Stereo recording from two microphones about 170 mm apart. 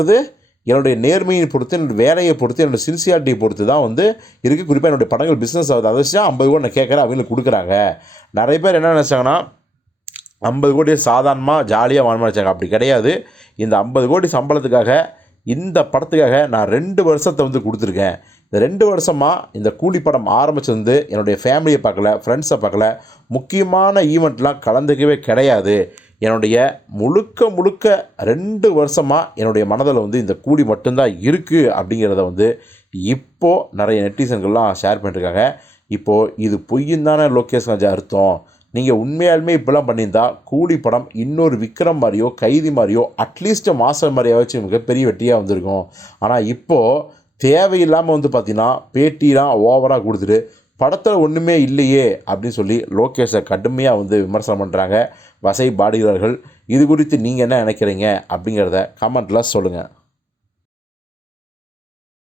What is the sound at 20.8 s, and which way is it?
Speech, 20° left (ahead or behind).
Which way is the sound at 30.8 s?
5° left (ahead or behind).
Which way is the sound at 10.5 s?
10° left (ahead or behind).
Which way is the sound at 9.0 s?
5° right (ahead or behind).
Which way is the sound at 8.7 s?
5° left (ahead or behind).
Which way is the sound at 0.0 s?
20° left (ahead or behind).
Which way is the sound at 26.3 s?
10° left (ahead or behind).